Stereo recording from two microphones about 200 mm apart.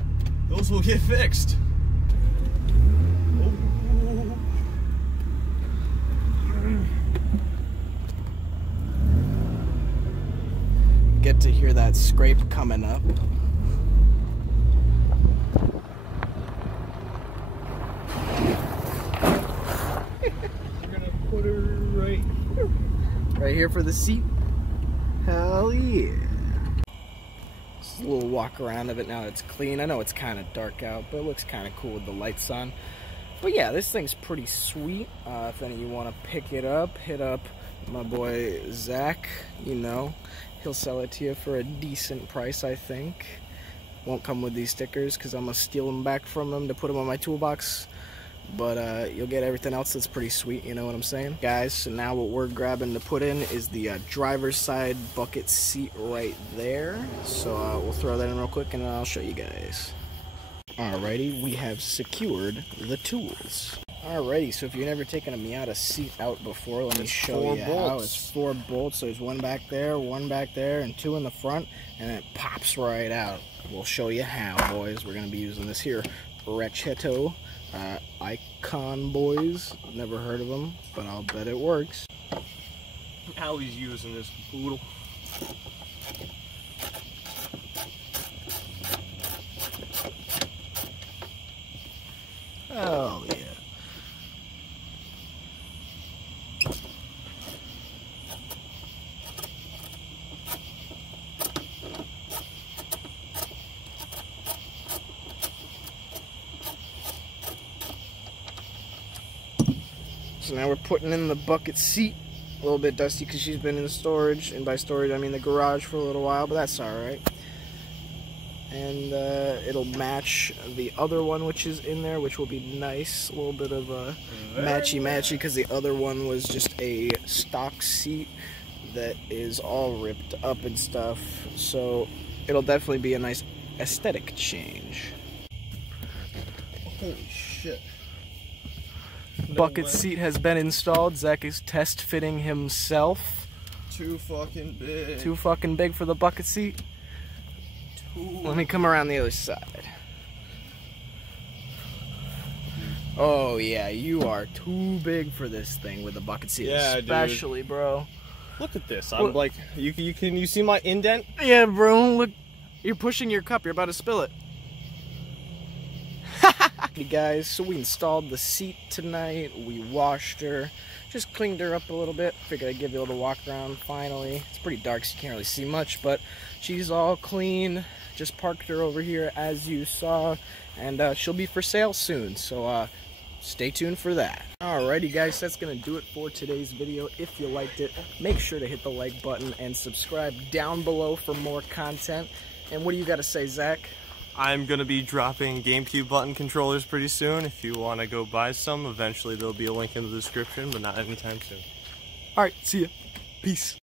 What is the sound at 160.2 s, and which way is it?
Speech, 20° right (ahead or behind).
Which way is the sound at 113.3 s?
5° right (ahead or behind).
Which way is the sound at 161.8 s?
15° right (ahead or behind).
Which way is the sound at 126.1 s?
5° right (ahead or behind).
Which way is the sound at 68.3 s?
5° right (ahead or behind).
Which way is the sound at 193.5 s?
5° right (ahead or behind).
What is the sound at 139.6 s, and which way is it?
Speech, 5° right (ahead or behind).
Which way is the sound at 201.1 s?
40° right (ahead or behind).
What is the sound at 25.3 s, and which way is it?
Speech, 20° right (ahead or behind).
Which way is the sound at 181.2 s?
5° left (ahead or behind).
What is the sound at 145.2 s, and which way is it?
Speech, 10° right (ahead or behind).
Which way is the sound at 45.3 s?
5° left (ahead or behind).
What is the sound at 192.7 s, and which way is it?
Speech, 15° right (ahead or behind).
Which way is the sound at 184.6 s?
10° right (ahead or behind).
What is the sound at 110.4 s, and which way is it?
Speech, centre (ahead or behind).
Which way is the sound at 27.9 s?
Centre (ahead or behind).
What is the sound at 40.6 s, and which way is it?
Speech, 5° left (ahead or behind).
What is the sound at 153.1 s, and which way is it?
Speech, 5° left (ahead or behind).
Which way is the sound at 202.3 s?
5° right (ahead or behind).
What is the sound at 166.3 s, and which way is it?
Speech, centre (ahead or behind).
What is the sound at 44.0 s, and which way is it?
Speech, centre (ahead or behind).